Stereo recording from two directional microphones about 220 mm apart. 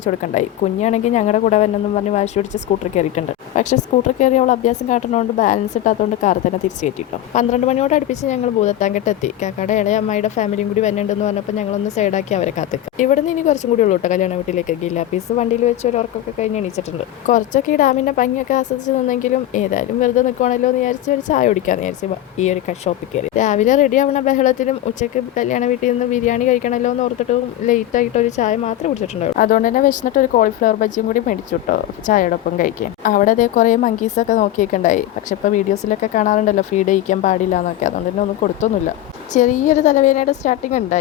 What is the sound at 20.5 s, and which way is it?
A woman's voice, 35° left (ahead or behind).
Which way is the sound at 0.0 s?
35° left (ahead or behind).